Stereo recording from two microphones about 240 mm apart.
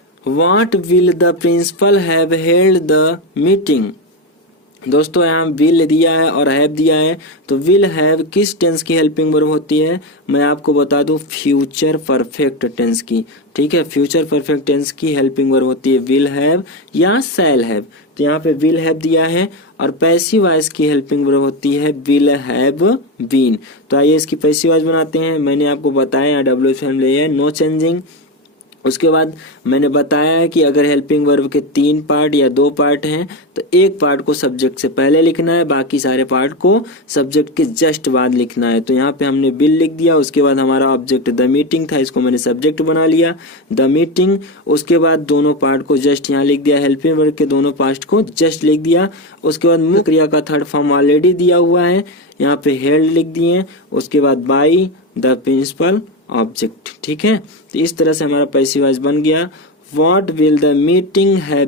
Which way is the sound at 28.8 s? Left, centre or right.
Left.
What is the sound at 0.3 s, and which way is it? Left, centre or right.
Speech, left.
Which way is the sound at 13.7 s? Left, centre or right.
Left.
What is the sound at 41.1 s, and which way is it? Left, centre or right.
Speech, left.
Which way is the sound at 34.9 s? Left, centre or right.
Left.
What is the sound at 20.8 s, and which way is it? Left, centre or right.
Speech, left.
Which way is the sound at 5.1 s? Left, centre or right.
Left.